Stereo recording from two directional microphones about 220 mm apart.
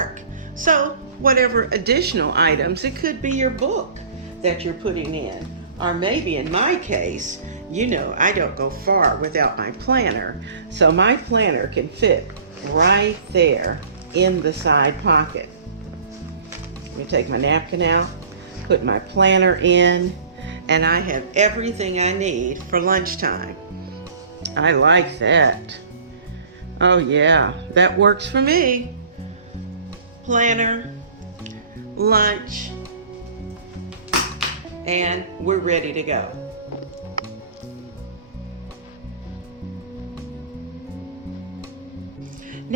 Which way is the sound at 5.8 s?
20° right (ahead or behind).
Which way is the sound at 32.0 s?
45° right (ahead or behind).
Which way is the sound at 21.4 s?
30° right (ahead or behind).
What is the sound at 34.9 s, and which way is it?
A woman's voice, 30° right (ahead or behind).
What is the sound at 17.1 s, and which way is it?
A woman's voice, 55° right (ahead or behind).